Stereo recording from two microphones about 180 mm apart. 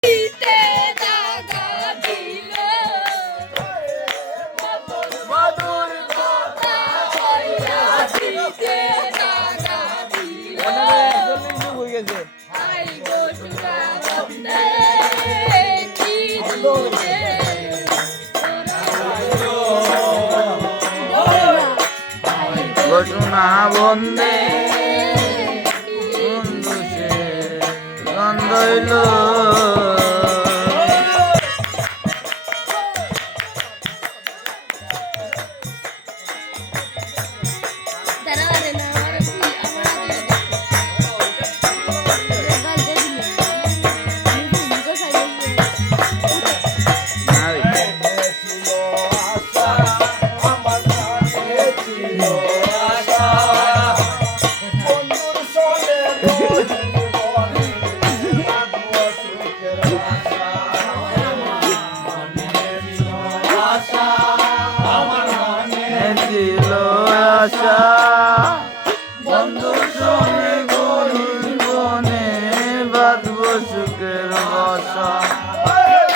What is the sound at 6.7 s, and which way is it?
Music, 65° right (ahead or behind).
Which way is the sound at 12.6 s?
65° right (ahead or behind).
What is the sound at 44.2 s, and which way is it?
Music, 15° right (ahead or behind).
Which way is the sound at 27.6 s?
15° right (ahead or behind).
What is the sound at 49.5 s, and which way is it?
Music, 20° right (ahead or behind).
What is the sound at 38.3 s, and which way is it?
Music, 60° right (ahead or behind).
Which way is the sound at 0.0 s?
50° right (ahead or behind).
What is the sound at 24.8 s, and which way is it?
Music, 65° right (ahead or behind).